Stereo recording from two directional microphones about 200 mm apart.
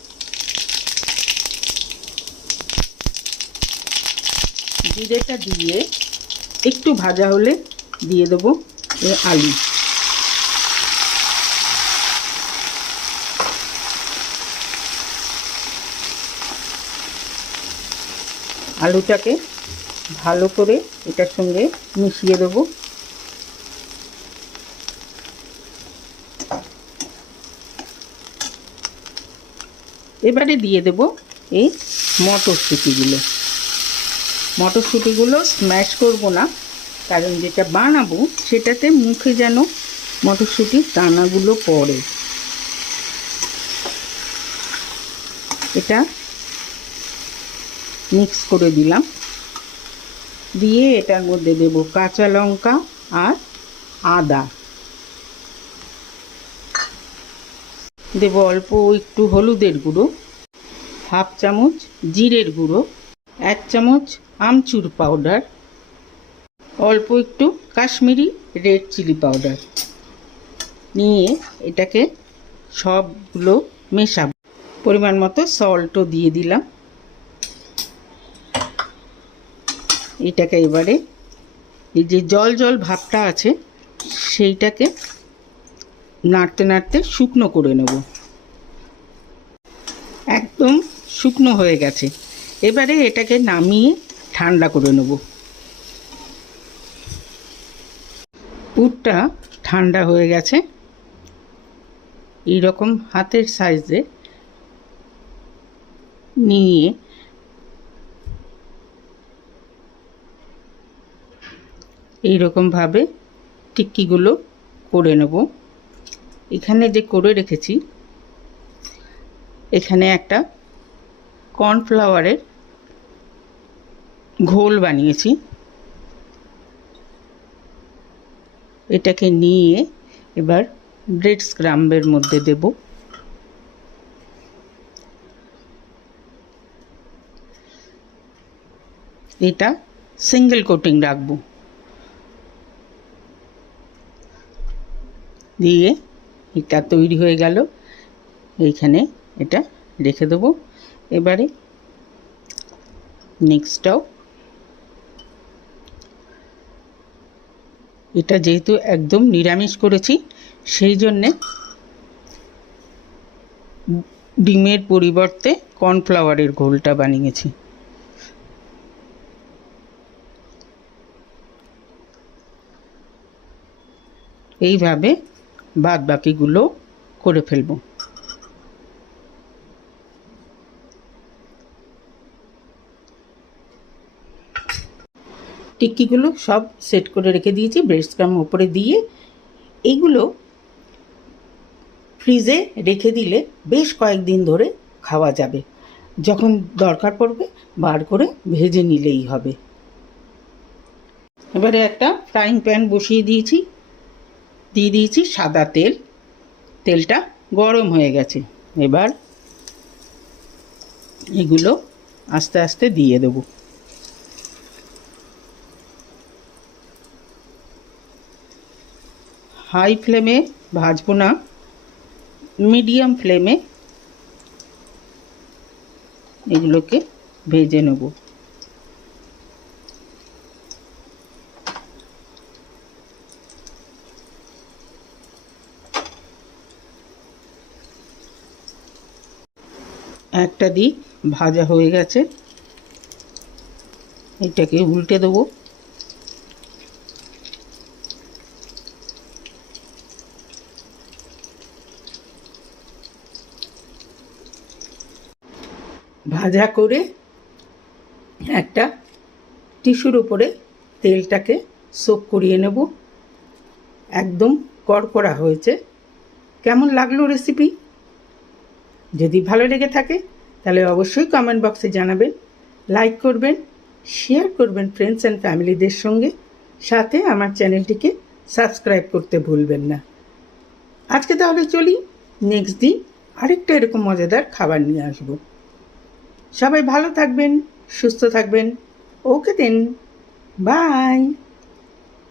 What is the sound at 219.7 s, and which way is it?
Speech, 50° left (ahead or behind).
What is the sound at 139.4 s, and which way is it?
Speech, 55° left (ahead or behind).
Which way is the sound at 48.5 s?
50° left (ahead or behind).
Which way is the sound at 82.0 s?
40° left (ahead or behind).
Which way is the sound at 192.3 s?
10° left (ahead or behind).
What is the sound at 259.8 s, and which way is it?
Speech, 10° left (ahead or behind).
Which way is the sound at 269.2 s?
10° left (ahead or behind).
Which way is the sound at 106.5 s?
45° left (ahead or behind).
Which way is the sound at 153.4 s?
55° left (ahead or behind).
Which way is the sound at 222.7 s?
45° left (ahead or behind).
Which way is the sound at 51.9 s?
50° left (ahead or behind).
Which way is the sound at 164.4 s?
50° left (ahead or behind).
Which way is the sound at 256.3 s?
10° left (ahead or behind).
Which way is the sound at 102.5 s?
50° left (ahead or behind).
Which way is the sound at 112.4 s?
50° left (ahead or behind).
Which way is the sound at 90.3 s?
35° left (ahead or behind).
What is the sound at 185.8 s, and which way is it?
Speech, 20° left (ahead or behind).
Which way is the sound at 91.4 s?
45° left (ahead or behind).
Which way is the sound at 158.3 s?
50° left (ahead or behind).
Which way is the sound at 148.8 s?
55° left (ahead or behind).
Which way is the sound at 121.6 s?
55° left (ahead or behind).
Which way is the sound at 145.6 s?
50° left (ahead or behind).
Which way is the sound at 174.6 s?
50° left (ahead or behind).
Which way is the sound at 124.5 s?
55° left (ahead or behind).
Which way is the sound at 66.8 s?
45° left (ahead or behind).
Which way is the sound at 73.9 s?
35° left (ahead or behind).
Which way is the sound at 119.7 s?
55° left (ahead or behind).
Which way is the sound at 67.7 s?
45° left (ahead or behind).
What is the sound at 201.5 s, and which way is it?
Speech, 25° left (ahead or behind).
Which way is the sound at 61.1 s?
40° left (ahead or behind).